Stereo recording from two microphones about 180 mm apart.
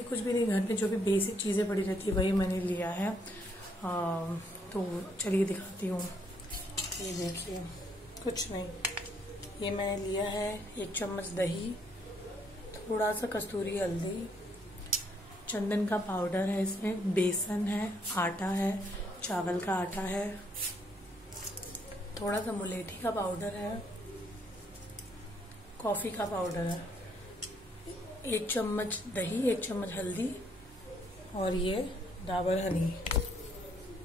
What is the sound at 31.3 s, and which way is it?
A woman's voice, 30° left (ahead or behind).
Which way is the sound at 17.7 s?
10° left (ahead or behind).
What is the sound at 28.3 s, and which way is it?
A woman's voice, 10° left (ahead or behind).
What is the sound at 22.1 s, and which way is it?
A woman's voice, 15° left (ahead or behind).